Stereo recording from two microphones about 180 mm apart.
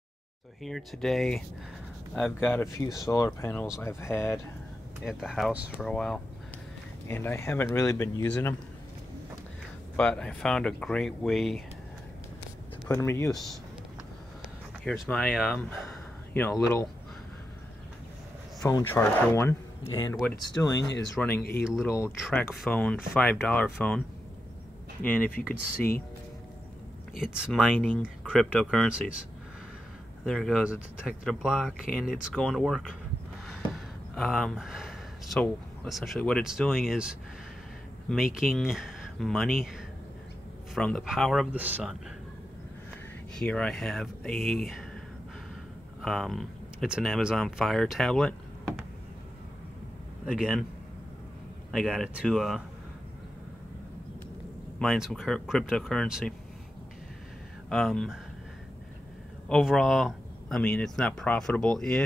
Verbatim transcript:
So here today I've got a few solar panels I've had at the house for a while, and I haven't really been using them, but I found a great way to put them to use. Here's my um, you know, little phone charger one, and what it's doing is running a little TracFone five dollar phone, and if you could see, it's mining cryptocurrencies. There it goes, it detected a block and it's going to work. Um, so essentially what it's doing is making money from the power of the sun. Here I have a, um, it's an Amazon Fire tablet. Again, I got it to uh, mine some cryptocurrency. Um, Overall, I mean, it's not profitable-ish.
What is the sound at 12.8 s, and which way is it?
Speech, 15° left (ahead or behind).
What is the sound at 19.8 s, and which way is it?
Speech, 25° left (ahead or behind).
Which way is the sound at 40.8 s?
5° left (ahead or behind).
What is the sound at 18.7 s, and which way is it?
Speech, 15° left (ahead or behind).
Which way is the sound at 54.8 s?
Centre (ahead or behind).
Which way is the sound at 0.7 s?
Centre (ahead or behind).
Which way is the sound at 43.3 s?
5° left (ahead or behind).